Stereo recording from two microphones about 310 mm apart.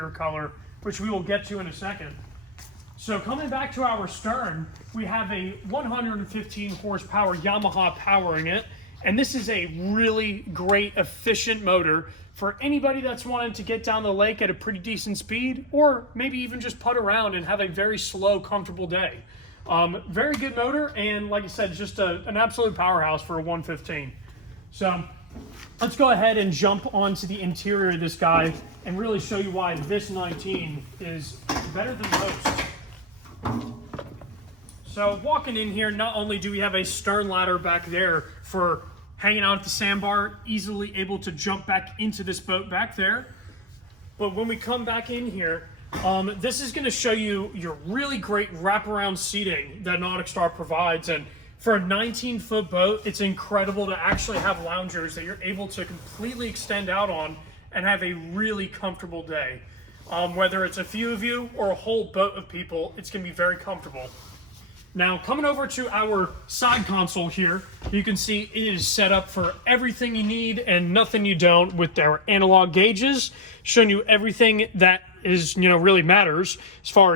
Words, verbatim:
color, which we will get to in a second. So coming back to our stern, we have a one hundred fifteen horsepower Yamaha powering it, and this is a really great, efficient motor for anybody that's wanting to get down the lake at a pretty decent speed, or maybe even just putt around and have a very slow, comfortable day. Um, very good motor, and like I said, just a, an absolute powerhouse for a one fifteen. So let's go ahead and jump onto the interior of this guy and really show you why this nineteen is better than most. So walking in here, not only do we have a stern ladder back there for hanging out at the sandbar, easily able to jump back into this boat back there, but when we come back in here, um, this is going to show you your really great wraparound seating that NauticStar provides. And for a nineteen foot boat, it's incredible to actually have loungers that you're able to completely extend out on and have a really comfortable day. Um, whether it's a few of you or a whole boat of people, it's going to be very comfortable. Now, coming over to our side console here, you can see it is set up for everything you need and nothing you don't, with our analog gauges showing you everything that is, you know, really matters as far as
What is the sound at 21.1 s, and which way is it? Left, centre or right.
Speech, centre.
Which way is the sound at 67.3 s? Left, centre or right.
Left.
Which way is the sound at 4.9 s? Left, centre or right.
Centre.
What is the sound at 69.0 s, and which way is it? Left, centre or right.
Speech, left.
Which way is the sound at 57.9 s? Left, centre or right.
Centre.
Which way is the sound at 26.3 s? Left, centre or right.
Centre.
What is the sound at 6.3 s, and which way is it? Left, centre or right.
Speech, left.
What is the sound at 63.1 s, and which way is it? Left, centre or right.
Speech, centre.